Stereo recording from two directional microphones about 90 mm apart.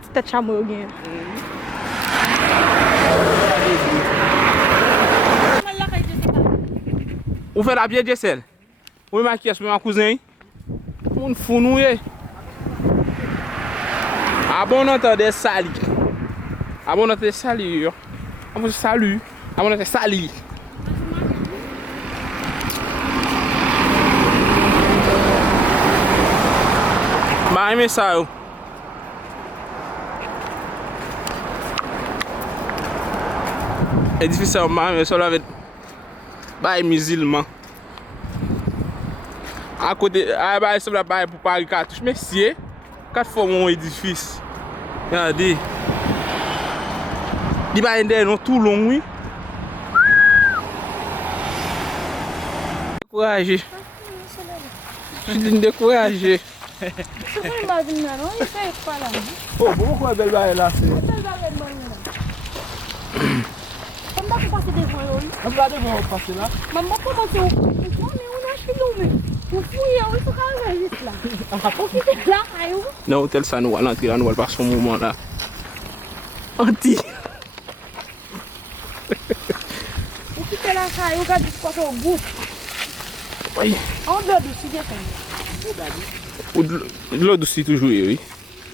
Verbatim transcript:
Стачamy ogień. Ou fait la pièce de sel. Oui, ma caisse, ma cousin. On fournouille. Ah bon, on entend des salis. Ah bon, on entend des salis. Ah bon, salut. Ah bon, on entend des salis. Bah, aimez ça, yo. C'est difficile, mais ça, avec. Bah, musulman. À côté, ah, bah, ça va pas pour Paris cartouche. Mais si, quatre fois mon édifice. Regardez. Il va y avoir tout long, oui. Découragé. Je suis découragé. Oh, pourquoi belle balle là? Comment vous passez devant eux? Vous allez vous passer là? Maman, comment tu fais? Mais on a acheté l'eau. Vous fouillez, on se calme juste là. On quitte là, aïe. Non, tel ça, nous allons entrer là, nous allons passer ce moment là. Anti. Vous quittez là, aïe, vous regardez ce qu'on fait au bout. Oui. On doit décider ça. L'eau aussi toujours, oui.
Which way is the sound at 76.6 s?
Centre (ahead or behind).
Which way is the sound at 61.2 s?
20° left (ahead or behind).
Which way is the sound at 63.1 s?
Centre (ahead or behind).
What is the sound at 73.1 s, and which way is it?
Speech, 5° right (ahead or behind).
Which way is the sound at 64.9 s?
20° right (ahead or behind).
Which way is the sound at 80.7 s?
Centre (ahead or behind).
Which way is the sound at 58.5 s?
Centre (ahead or behind).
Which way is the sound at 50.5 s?
20° right (ahead or behind).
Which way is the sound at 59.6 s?
25° left (ahead or behind).